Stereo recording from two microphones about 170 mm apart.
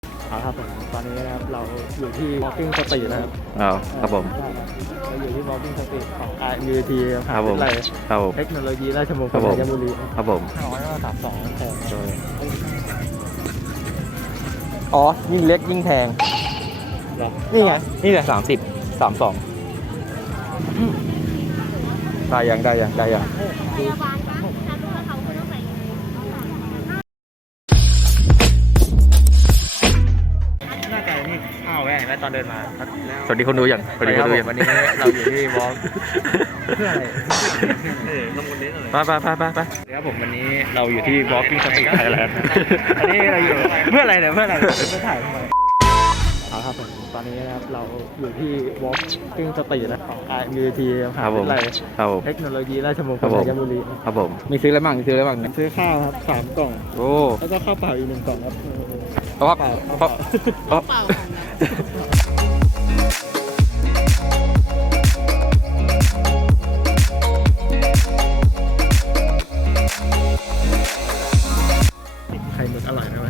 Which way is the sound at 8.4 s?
20° left (ahead or behind).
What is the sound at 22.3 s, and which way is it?
Speech, 15° left (ahead or behind).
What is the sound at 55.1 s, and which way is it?
Speech, 20° left (ahead or behind).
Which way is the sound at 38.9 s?
5° left (ahead or behind).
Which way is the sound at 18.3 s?
35° left (ahead or behind).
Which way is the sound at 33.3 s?
10° left (ahead or behind).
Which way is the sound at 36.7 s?
15° left (ahead or behind).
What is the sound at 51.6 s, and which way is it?
Speech, centre (ahead or behind).